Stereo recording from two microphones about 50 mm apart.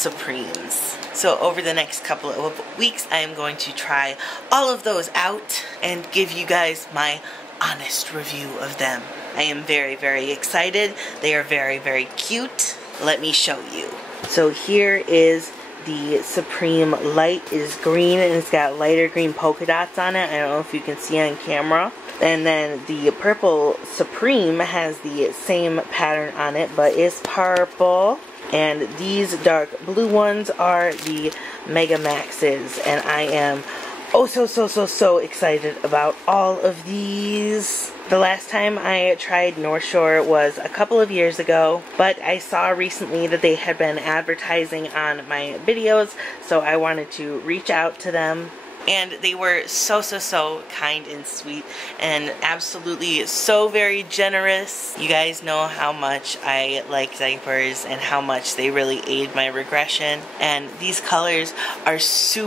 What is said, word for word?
Supremes. So over the next couple of weeks, I am going to try all of those out and give you guys my honest review of them. I am very, very excited. They are very, very cute. Let me show you. So here is the Supreme Light. It is green and it's got lighter green polka dots on it. I don't know if you can see on camera. And then the purple Supreme has the same pattern on it, but it's purple. And these dark blue ones are the Mega Maxes. And I am oh so, so, so, so excited about all of these. The last time I tried North Shore was a couple of years ago, but I saw recently that they had been advertising on my videos, so I wanted to reach out to them. And they were so, so, so kind and sweet and absolutely so very generous. You guys know how much I like diapers and how much they really aid my regression. And these colors are super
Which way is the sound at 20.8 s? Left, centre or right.
Centre.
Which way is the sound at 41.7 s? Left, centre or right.
Centre.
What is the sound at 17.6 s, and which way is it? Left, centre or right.
A woman's voice, centre.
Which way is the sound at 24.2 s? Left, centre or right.
Centre.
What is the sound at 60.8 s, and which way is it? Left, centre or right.
Speech, centre.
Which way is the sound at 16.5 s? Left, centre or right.
Left.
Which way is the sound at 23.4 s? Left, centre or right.
Left.